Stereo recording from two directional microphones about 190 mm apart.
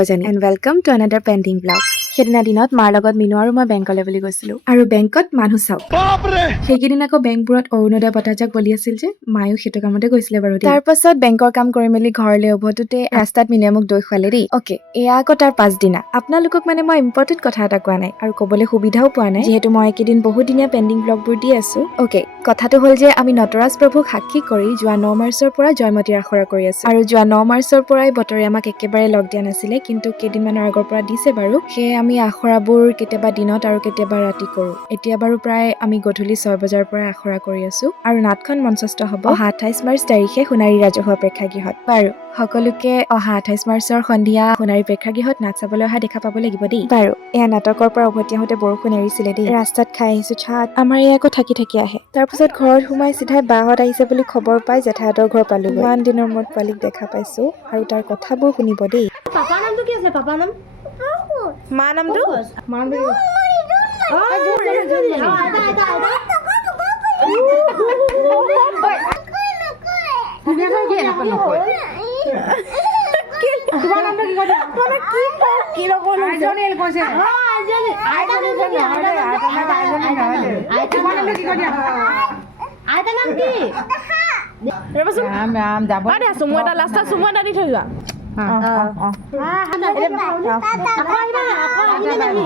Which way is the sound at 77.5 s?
40° right (ahead or behind).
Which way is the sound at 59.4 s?
20° right (ahead or behind).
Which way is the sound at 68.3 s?
30° right (ahead or behind).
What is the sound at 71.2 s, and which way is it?
Speech, 15° right (ahead or behind).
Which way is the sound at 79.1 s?
15° right (ahead or behind).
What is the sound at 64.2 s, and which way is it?
A woman's voice, 35° right (ahead or behind).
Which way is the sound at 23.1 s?
15° left (ahead or behind).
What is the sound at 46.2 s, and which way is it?
Speech, 20° left (ahead or behind).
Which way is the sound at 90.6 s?
5° right (ahead or behind).